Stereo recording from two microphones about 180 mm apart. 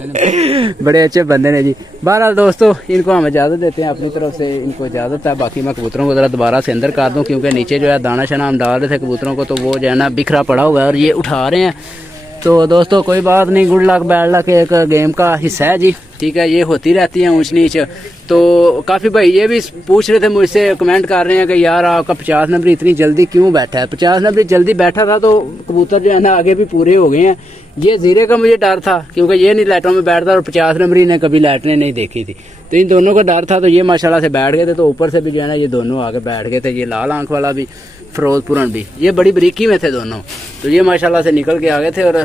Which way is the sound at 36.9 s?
10° right (ahead or behind).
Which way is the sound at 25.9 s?
40° left (ahead or behind).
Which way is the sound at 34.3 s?
20° left (ahead or behind).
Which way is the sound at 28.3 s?
Centre (ahead or behind).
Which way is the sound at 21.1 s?
10° left (ahead or behind).